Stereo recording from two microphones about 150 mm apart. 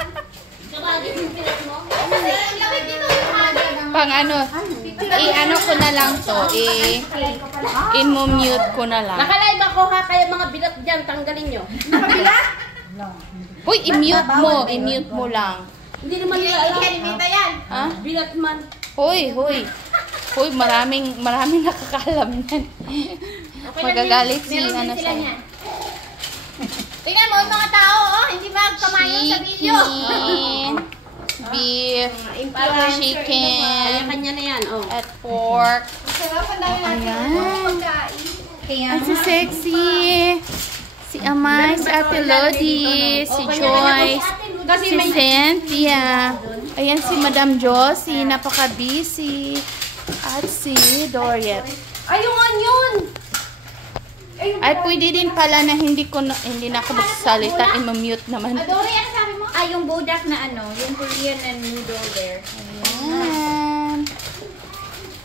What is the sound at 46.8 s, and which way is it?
Speech, 20° right (ahead or behind).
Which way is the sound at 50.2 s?
20° right (ahead or behind).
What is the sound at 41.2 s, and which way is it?
Speech, 5° right (ahead or behind).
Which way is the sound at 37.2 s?
Centre (ahead or behind).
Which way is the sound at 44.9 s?
5° left (ahead or behind).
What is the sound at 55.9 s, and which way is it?
A woman's voice, 10° right (ahead or behind).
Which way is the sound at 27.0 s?
25° right (ahead or behind).